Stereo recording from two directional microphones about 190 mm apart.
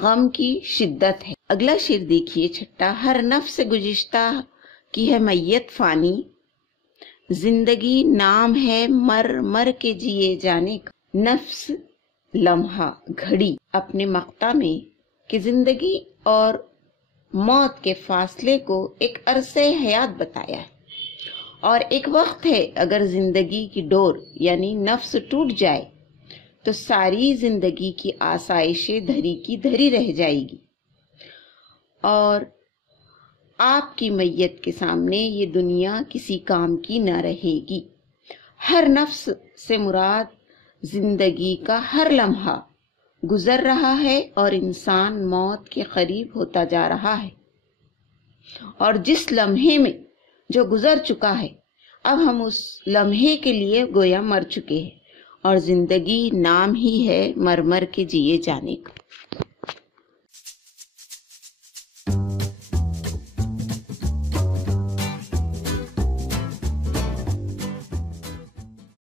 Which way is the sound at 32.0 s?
40° left (ahead or behind).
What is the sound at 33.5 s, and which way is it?
A woman's voice, 45° left (ahead or behind).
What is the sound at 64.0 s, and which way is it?
Music, centre (ahead or behind).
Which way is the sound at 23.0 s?
45° left (ahead or behind).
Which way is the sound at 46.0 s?
45° left (ahead or behind).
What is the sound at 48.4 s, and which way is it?
A woman's voice, 40° left (ahead or behind).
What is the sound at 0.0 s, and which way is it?
A woman's voice, 45° left (ahead or behind).